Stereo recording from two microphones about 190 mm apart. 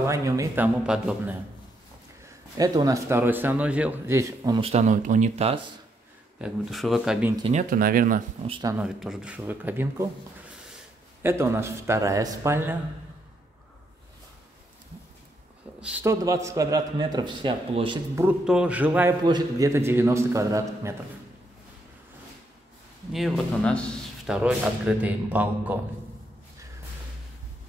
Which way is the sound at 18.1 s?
5° right (ahead or behind).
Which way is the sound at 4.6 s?
35° right (ahead or behind).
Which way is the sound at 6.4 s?
Centre (ahead or behind).